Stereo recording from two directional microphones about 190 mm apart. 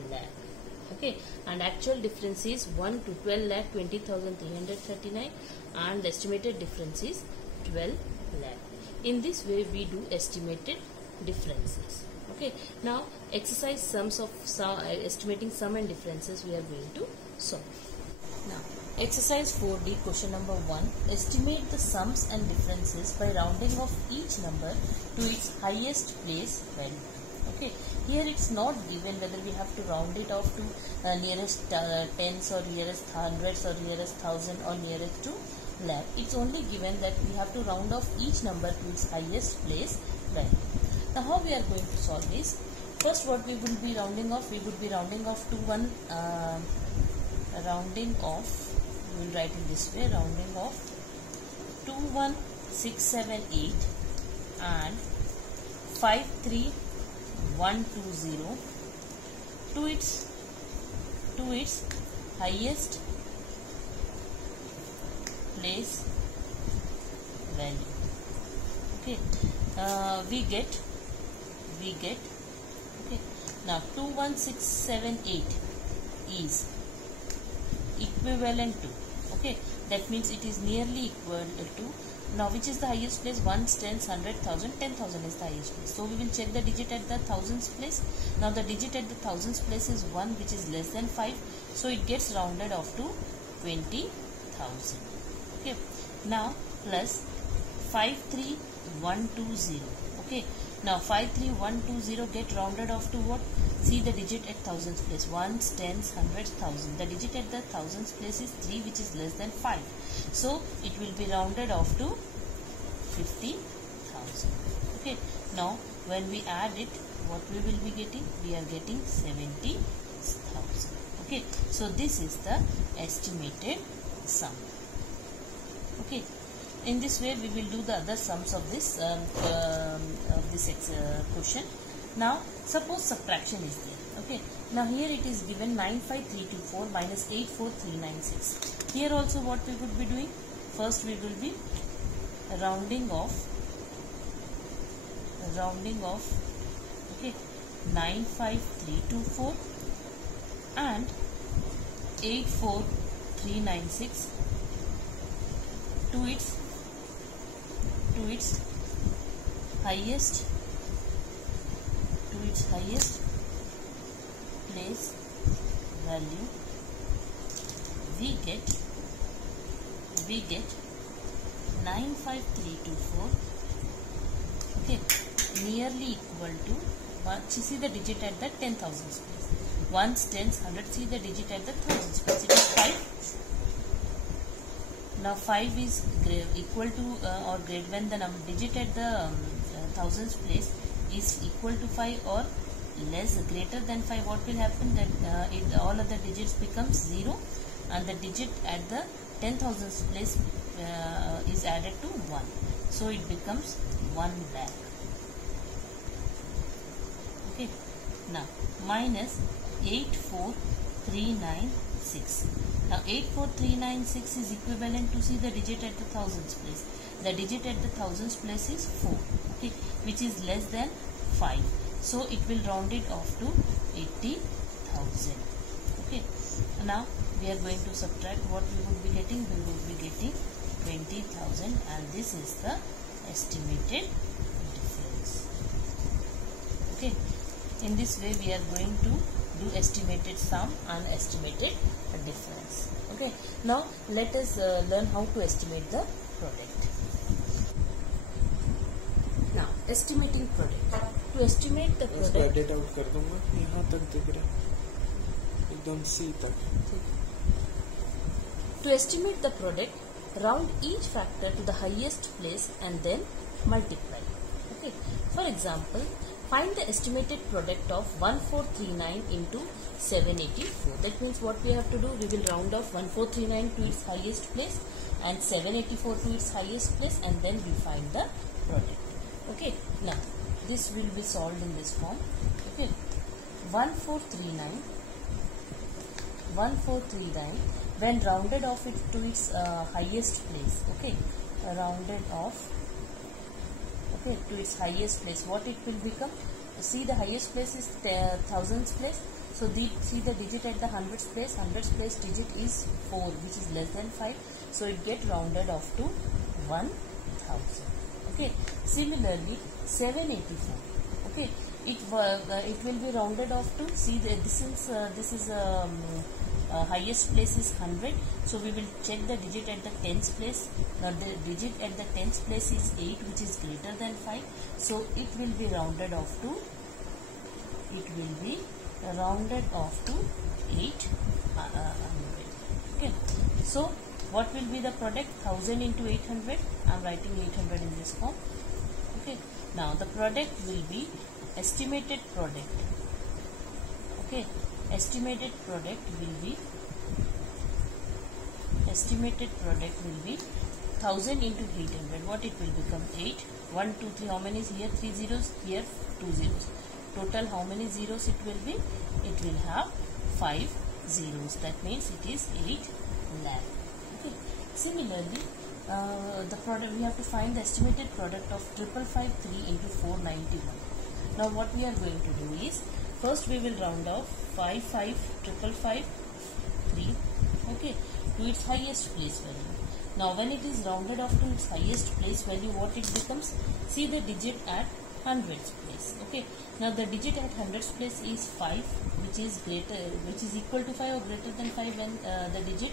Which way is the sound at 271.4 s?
20° left (ahead or behind).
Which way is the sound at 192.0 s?
Centre (ahead or behind).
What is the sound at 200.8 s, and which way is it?
Speech, centre (ahead or behind).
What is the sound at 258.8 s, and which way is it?
A woman's voice, 20° left (ahead or behind).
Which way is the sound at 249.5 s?
15° left (ahead or behind).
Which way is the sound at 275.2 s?
20° left (ahead or behind).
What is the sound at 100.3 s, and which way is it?
Speech, centre (ahead or behind).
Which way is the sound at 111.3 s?
Centre (ahead or behind).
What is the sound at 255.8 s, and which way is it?
Speech, 35° left (ahead or behind).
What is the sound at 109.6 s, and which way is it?
Speech, centre (ahead or behind).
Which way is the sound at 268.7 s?
20° left (ahead or behind).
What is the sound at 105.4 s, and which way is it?
Speech, centre (ahead or behind).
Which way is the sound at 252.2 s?
30° left (ahead or behind).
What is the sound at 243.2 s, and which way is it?
A woman's voice, 20° left (ahead or behind).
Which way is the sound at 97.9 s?
Centre (ahead or behind).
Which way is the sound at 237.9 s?
Centre (ahead or behind).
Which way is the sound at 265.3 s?
20° left (ahead or behind).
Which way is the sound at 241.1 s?
20° left (ahead or behind).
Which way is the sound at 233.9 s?
Centre (ahead or behind).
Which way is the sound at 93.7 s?
Centre (ahead or behind).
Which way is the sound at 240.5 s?
Centre (ahead or behind).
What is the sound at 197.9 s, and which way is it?
Speech, centre (ahead or behind).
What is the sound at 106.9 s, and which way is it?
Speech, centre (ahead or behind).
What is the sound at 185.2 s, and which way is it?
Speech, centre (ahead or behind).